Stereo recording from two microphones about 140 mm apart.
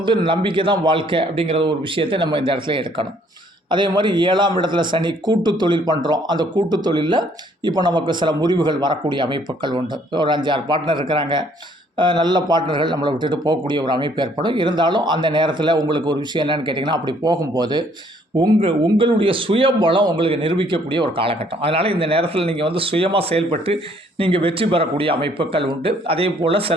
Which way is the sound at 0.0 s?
35° right (ahead or behind).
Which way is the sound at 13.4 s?
30° right (ahead or behind).